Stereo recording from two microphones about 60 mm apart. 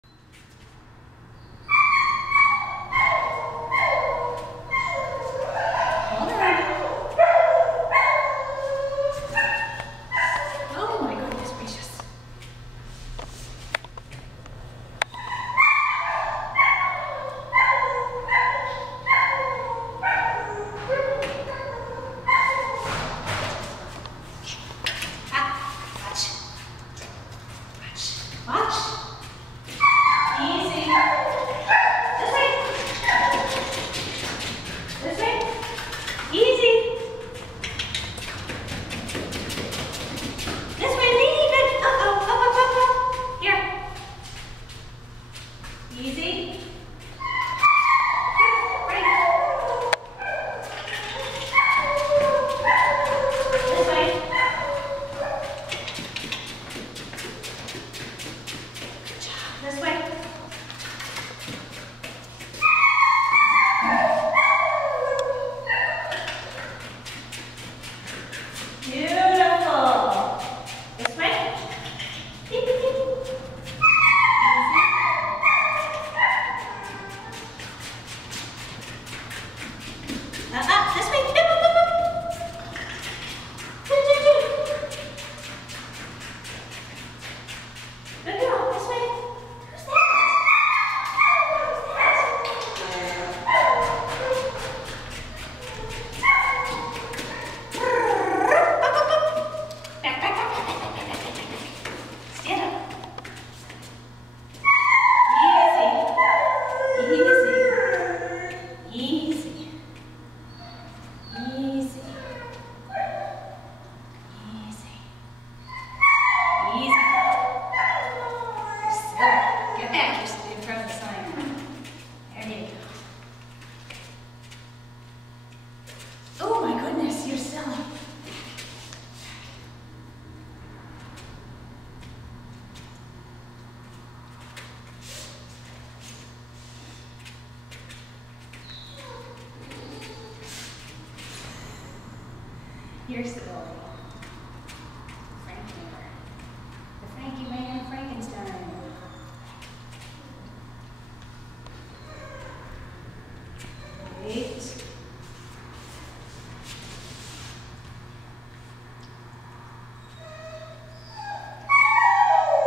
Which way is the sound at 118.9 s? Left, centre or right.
Centre.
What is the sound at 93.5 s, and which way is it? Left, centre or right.
Dog, right.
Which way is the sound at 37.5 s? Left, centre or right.
Centre.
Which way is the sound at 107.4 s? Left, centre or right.
Centre.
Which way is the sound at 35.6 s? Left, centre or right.
Centre.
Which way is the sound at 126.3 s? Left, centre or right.
Centre.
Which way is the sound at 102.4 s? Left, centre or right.
Centre.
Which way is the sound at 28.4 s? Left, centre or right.
Centre.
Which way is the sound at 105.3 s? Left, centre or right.
Centre.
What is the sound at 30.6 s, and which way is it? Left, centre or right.
Dog, centre.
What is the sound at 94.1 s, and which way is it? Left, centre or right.
Music, centre.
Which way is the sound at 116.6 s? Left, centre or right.
Centre.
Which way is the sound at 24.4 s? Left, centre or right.
Centre.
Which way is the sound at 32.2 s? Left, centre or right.
Centre.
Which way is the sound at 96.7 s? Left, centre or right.
Centre.